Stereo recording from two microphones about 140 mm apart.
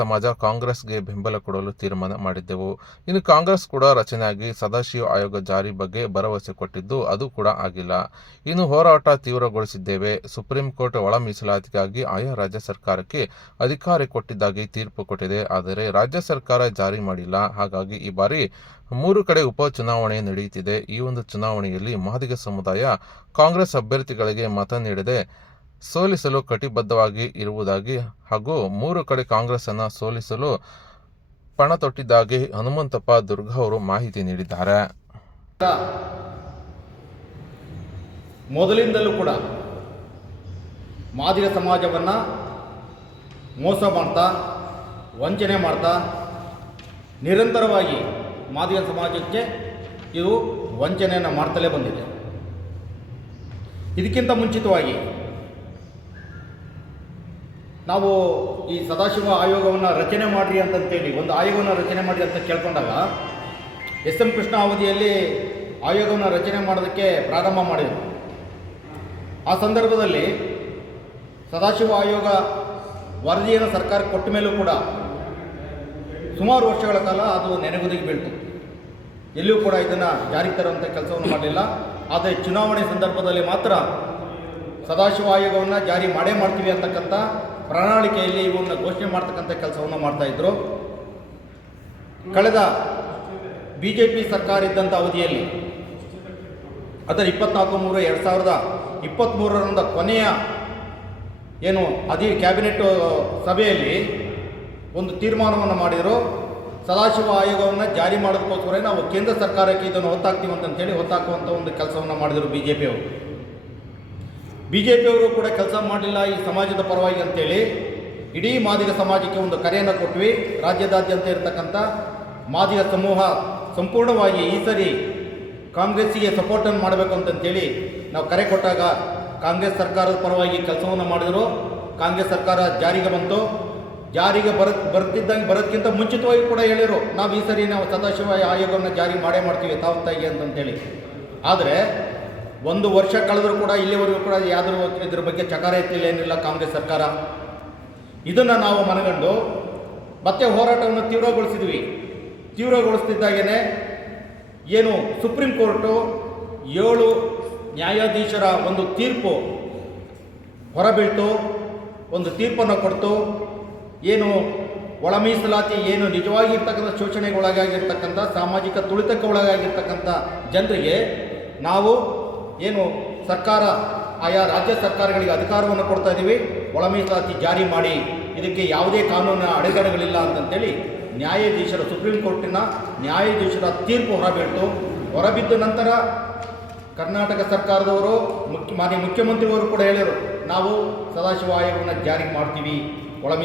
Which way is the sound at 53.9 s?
5° right (ahead or behind).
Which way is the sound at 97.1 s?
5° right (ahead or behind).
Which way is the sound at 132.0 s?
5° right (ahead or behind).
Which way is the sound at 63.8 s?
10° right (ahead or behind).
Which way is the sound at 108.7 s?
5° right (ahead or behind).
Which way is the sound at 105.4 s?
5° right (ahead or behind).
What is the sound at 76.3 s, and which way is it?
A man's voice, 10° right (ahead or behind).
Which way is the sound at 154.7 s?
10° right (ahead or behind).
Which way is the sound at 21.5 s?
25° left (ahead or behind).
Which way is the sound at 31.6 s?
30° left (ahead or behind).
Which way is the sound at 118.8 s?
5° right (ahead or behind).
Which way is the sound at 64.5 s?
5° right (ahead or behind).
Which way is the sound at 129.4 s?
5° right (ahead or behind).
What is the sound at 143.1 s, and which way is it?
A man's voice, 5° right (ahead or behind).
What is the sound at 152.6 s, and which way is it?
A man's voice, 5° right (ahead or behind).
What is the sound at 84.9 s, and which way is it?
A man's voice, 5° right (ahead or behind).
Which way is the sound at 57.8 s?
10° right (ahead or behind).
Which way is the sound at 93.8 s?
5° right (ahead or behind).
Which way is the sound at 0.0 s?
25° left (ahead or behind).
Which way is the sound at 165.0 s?
10° right (ahead or behind).